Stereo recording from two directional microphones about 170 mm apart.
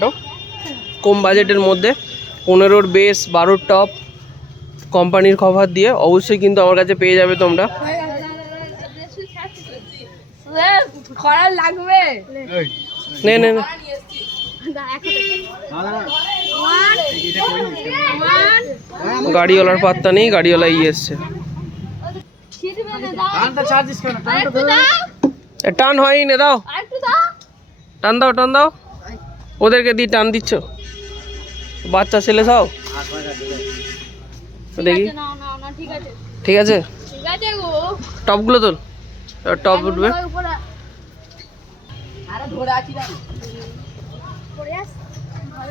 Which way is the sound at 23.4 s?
45° right (ahead or behind).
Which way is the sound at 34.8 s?
15° right (ahead or behind).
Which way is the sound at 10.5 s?
90° right.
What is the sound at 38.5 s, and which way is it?
Speech, 15° right (ahead or behind).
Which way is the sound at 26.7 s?
10° right (ahead or behind).